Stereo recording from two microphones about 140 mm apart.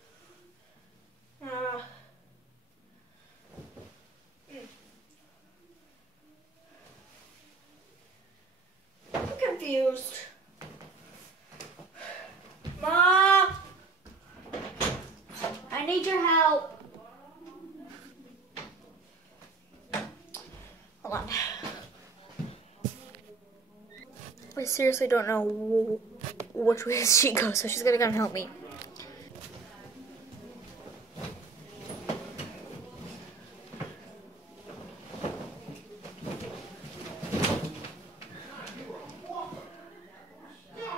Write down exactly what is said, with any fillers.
Ah. Mm. I'm confused. Mom! I need your help. Hold on. I seriously don't know which way she goes, so she's gonna come help me.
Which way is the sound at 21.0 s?
20° left (ahead or behind).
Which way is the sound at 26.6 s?
20° left (ahead or behind).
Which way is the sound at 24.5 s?
20° left (ahead or behind).